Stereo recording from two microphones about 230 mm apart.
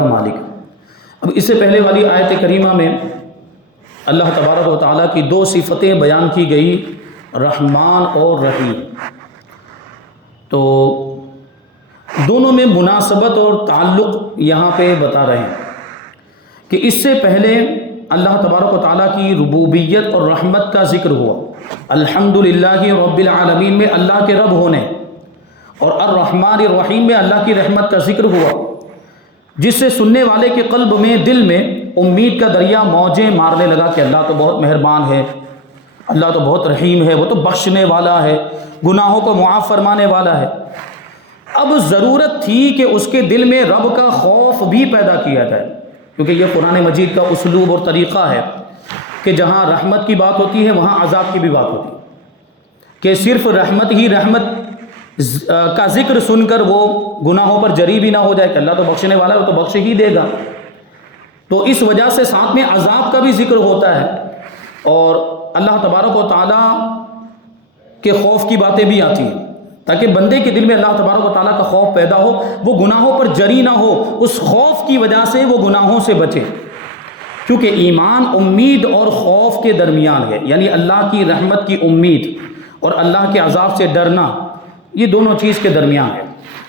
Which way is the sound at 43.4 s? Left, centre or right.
Left.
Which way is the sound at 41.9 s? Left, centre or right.
Left.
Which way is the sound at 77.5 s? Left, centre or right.
Left.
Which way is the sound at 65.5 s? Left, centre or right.
Left.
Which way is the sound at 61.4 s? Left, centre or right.
Left.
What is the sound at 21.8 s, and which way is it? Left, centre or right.
A man's voice, left.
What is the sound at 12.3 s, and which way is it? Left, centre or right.
A man's voice, left.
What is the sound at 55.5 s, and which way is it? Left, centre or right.
A man's voice, left.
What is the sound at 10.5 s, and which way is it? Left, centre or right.
A man's voice, left.